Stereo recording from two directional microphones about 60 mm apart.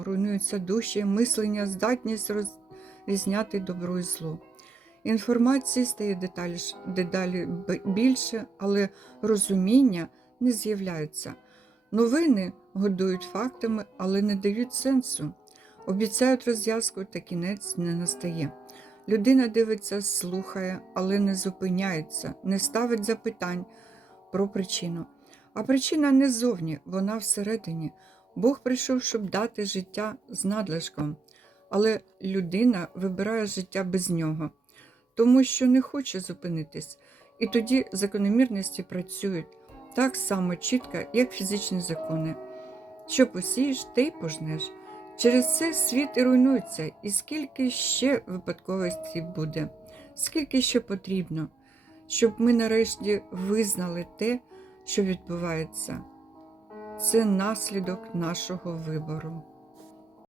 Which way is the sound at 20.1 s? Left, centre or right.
Left.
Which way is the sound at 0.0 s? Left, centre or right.
Left.